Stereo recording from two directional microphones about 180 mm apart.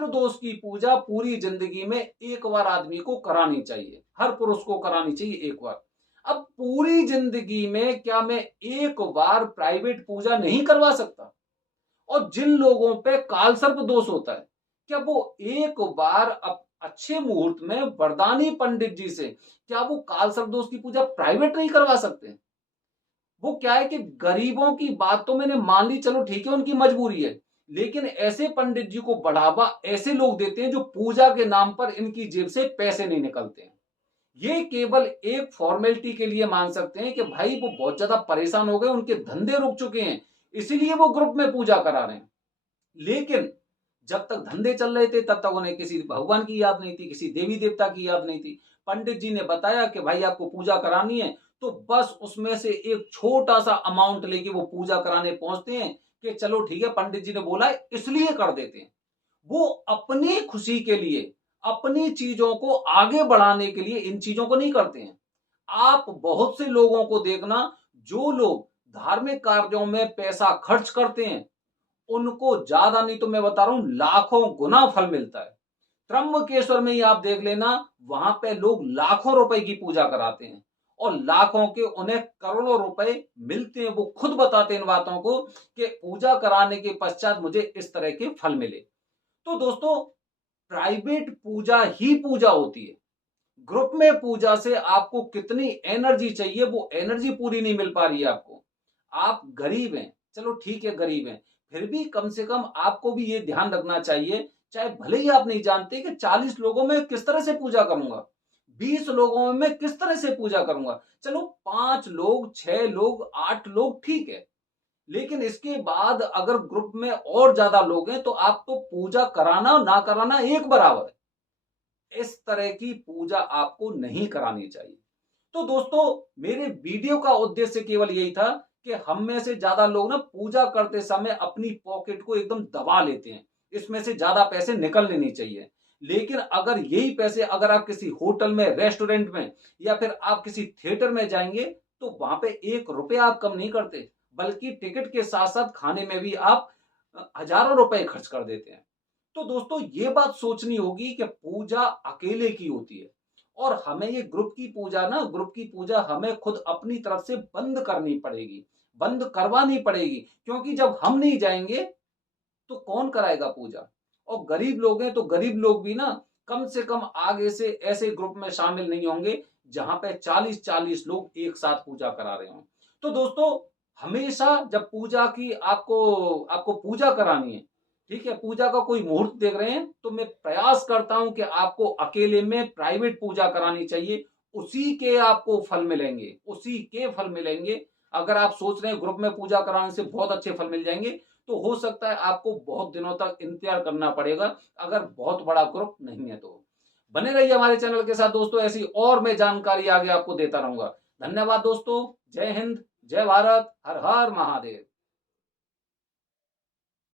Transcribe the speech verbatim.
दोष की पूजा पूरी जिंदगी में एक बार आदमी को करानी चाहिए, हर पुरुष को करानी चाहिए एक बार। अब पूरी जिंदगी में क्या मैं एक बार प्राइवेट पूजा नहीं करवा सकता? और जिन लोगों पे कालसर्प दोष होता है, क्या वो एक बार अब अच्छे मुहूर्त में वरदानी पंडित जी से क्या वो कालसर्प दोष की पूजा प्राइवेट नहीं करवा सकते? वो क्या है कि गरीबों की बात तो मैंने मान ली, चलो ठीक है उनकी मजबूरी है, लेकिन ऐसे पंडित जी को बढ़ावा ऐसे लोग देते हैं जो पूजा के नाम पर इनकी जेब से पैसे नहीं निकलते हैं। ये केवल एक फॉर्मेलिटी के लिए मान सकते हैं कि भाई वो बहुत ज्यादा परेशान हो गए, उनके धंधे रुक चुके हैं, इसीलिए वो ग्रुप में पूजा करा रहे हैं। लेकिन जब तक धंधे चल रहे थे तब तक उन्हें किसी भगवान की याद नहीं थी, किसी देवी देवता की याद नहीं थी। पंडित जी ने बताया कि भाई आपको पूजा करानी है, तो बस उसमें से एक छोटा सा अमाउंट लेके वो पूजा कराने पहुंचते हैं कि चलो ठीक है पंडित जी ने बोला है इसलिए कर देते हैं। वो अपनी खुशी के लिए, अपनी चीजों को आगे बढ़ाने के लिए इन चीजों को नहीं करते हैं। आप बहुत से लोगों को देखना, जो लोग धार्मिक कार्यों में पैसा खर्च करते हैं उनको ज्यादा नहीं तो मैं बता रहा हूं लाखों गुना फल मिलता है। त्र्यंबकेश्वर में ही आप देख लेना, वहां पे लोग लाखों रुपए की पूजा कराते हैं और लाखों के उन्हें करोड़ों रुपए मिलते हैं। वो खुद बताते हैं इन बातों को कि पूजा कराने के पश्चात मुझे इस तरह के फल मिले। तो दोस्तों, प्राइवेट पूजा ही पूजा होती है। ग्रुप में पूजा से आपको कितनी एनर्जी चाहिए, वो एनर्जी पूरी नहीं मिल पा रही है आपको। आप गरीब हैं, चलो ठीक है गरीब हैं, फिर भी कम से कम आपको भी ये ध्यान रखना चाहिए, चाहे भले ही आप नहीं जानते कि चालीस लोगों में किस तरह से पूजा करूंगा, बीस लोगों में मैं किस तरह से पूजा करूंगा। चलो पांच लोग, छह लोग, आठ लोग ठीक है, लेकिन इसके बाद अगर ग्रुप में और ज्यादा लोग हैं तो आप तो पूजा कराना ना कराना एक बराबर है। इस तरह की पूजा आपको नहीं करानी चाहिए। तो दोस्तों, मेरे वीडियो का उद्देश्य केवल यही था कि हम में से ज्यादा लोग ना पूजा करते समय अपनी पॉकेट को एकदम दबा लेते हैं, इसमें से ज्यादा पैसे निकलने नहीं चाहिए। लेकिन अगर यही पैसे अगर आप किसी होटल में, रेस्टोरेंट में या फिर आप किसी थिएटर में जाएंगे तो वहां पे एक रुपया आप कम नहीं करते, बल्कि टिकट के साथ साथ खाने में भी आप हजारों रुपए खर्च कर देते हैं। तो दोस्तों, ये बात सोचनी होगी कि पूजा अकेले की होती है और हमें ये ग्रुप की पूजा ना ग्रुप की पूजा हमें खुद अपनी तरफ से बंद करनी पड़ेगी, बंद करवानी पड़ेगी, क्योंकि जब हम नहीं जाएंगे तो कौन कराएगा पूजा। और गरीब लोग हैं तो गरीब लोग भी ना कम से कम आगे से ऐसे ग्रुप में शामिल नहीं होंगे जहां पे चालीस चालीस लोग एक साथ पूजा करा रहे हों। तो दोस्तों, हमेशा जब पूजा की आपको आपको पूजा करानी है, ठीक है, पूजा का कोई मुहूर्त देख रहे हैं, तो मैं प्रयास करता हूं कि आपको अकेले में प्राइवेट पूजा करानी चाहिए। उसी के आपको फल मिलेंगे, उसी के फल मिलेंगे। अगर आप सोच रहे हैं ग्रुप में पूजा कराने से बहुत अच्छे फल मिल जाएंगे, तो हो सकता है आपको बहुत दिनों तक इंतजार करना पड़ेगा, अगर बहुत बड़ा ग्रुप नहीं है तो। बने रहिए हमारे चैनल के साथ दोस्तों, ऐसी और मैं जानकारी आगे आपको देता रहूंगा। धन्यवाद दोस्तों। जय हिंद, जय भारत, हर हर महादेव।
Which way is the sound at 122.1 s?
15° right (ahead or behind).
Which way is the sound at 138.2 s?
15° right (ahead or behind).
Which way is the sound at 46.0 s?
10° right (ahead or behind).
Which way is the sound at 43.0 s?
15° right (ahead or behind).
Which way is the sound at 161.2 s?
15° right (ahead or behind).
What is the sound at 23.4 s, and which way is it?
Speech, 15° right (ahead or behind).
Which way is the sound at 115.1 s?
15° right (ahead or behind).